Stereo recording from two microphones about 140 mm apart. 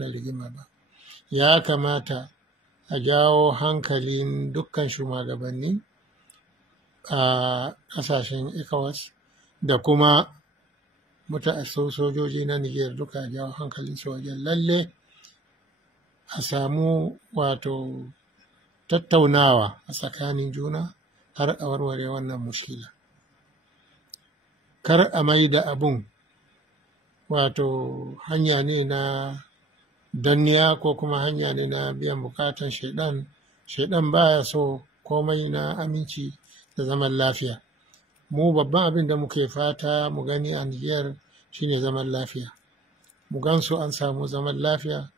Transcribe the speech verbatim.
da rigima ba. Ya kamata a jawo hankalin dukkan shugabanni a ƙasashen ECOWAS da kuma muta sojoji na Nijar duka a jawo hankalin su wajen lalle a samu wato tattaunawa a tsakanin juna har a warware wannan mushkila. Kar a mai da abun wato hanya ne na danniya ko kuma hanya ne na biyan bukatan shaidan. Shaidan baya so komai na aminci da zaman lafiya. Mu babban abin da muke fata mu gani a Nijar shine zaman lafiya. Mu gansu an samu zaman lafiya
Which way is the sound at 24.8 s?
45° right (ahead or behind).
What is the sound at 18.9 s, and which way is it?
Speech, 40° right (ahead or behind).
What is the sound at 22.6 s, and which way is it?
Speech, 40° right (ahead or behind).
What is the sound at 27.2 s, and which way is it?
Speech, 45° right (ahead or behind).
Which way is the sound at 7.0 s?
40° right (ahead or behind).